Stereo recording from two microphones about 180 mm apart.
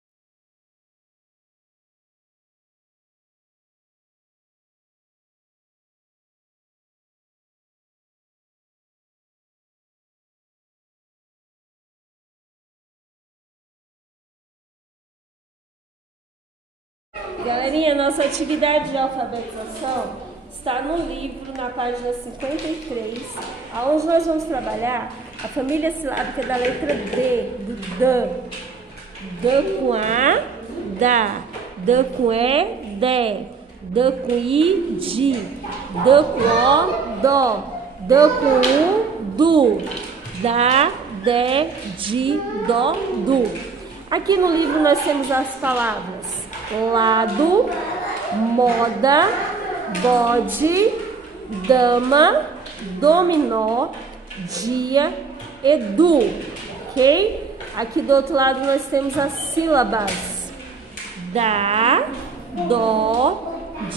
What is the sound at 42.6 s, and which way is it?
Speech, 30° right (ahead or behind).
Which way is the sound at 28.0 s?
15° right (ahead or behind).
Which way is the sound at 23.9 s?
15° right (ahead or behind).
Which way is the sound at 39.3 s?
25° right (ahead or behind).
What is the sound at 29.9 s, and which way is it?
A woman's voice, 40° right (ahead or behind).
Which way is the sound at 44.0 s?
20° right (ahead or behind).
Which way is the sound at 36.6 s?
20° right (ahead or behind).